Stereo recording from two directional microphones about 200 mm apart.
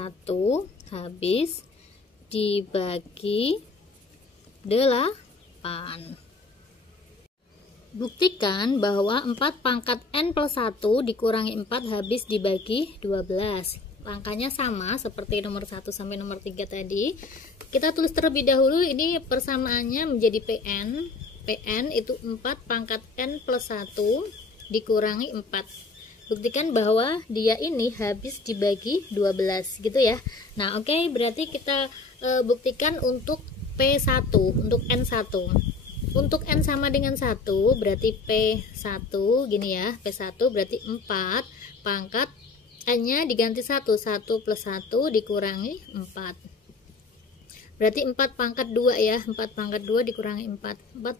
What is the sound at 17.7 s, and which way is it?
A woman's voice, 45° left (ahead or behind).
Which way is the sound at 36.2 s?
45° left (ahead or behind).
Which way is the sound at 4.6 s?
30° left (ahead or behind).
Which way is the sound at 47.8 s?
45° left (ahead or behind).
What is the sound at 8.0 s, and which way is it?
Speech, 20° left (ahead or behind).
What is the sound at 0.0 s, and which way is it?
Speech, 30° left (ahead or behind).